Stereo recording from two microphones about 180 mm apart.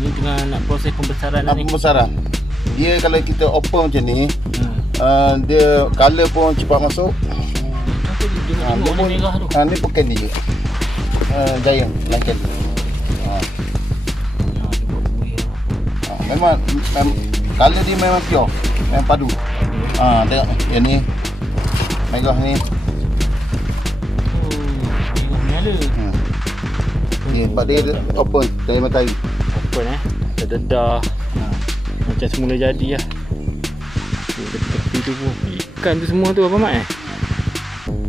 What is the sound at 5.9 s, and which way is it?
Speech, 30° left (ahead or behind).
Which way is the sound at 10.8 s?
Centre (ahead or behind).